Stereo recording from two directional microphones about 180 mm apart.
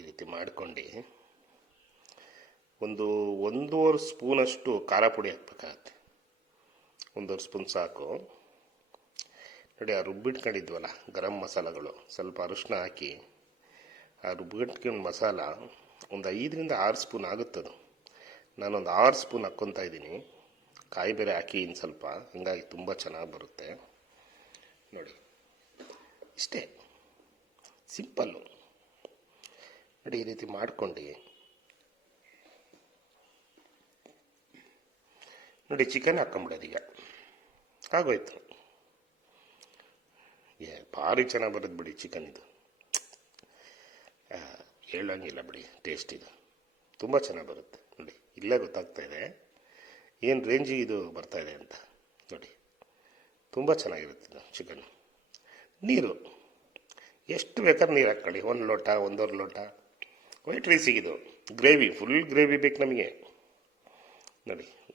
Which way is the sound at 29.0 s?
20° right (ahead or behind).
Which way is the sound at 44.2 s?
20° right (ahead or behind).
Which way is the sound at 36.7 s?
20° right (ahead or behind).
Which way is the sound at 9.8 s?
20° right (ahead or behind).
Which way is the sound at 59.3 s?
25° right (ahead or behind).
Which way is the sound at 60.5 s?
60° right (ahead or behind).